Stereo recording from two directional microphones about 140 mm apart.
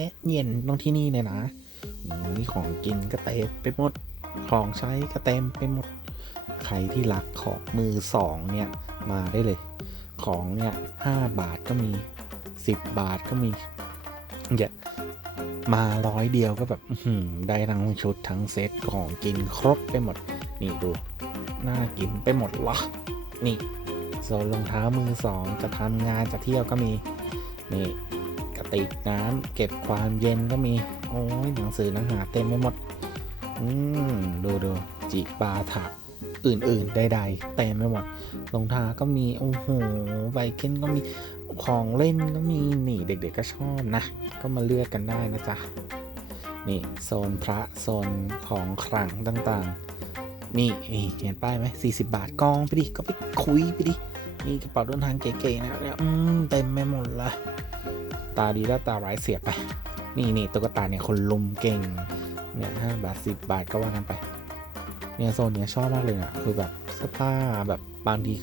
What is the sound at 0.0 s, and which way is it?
Speech, 30° right (ahead or behind).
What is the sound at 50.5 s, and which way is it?
Speech, 30° right (ahead or behind).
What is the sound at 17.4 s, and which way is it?
Speech, 35° right (ahead or behind).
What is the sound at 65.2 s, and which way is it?
Speech, 25° right (ahead or behind).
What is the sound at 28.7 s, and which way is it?
Speech, 30° right (ahead or behind).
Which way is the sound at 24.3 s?
35° right (ahead or behind).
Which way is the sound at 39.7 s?
20° right (ahead or behind).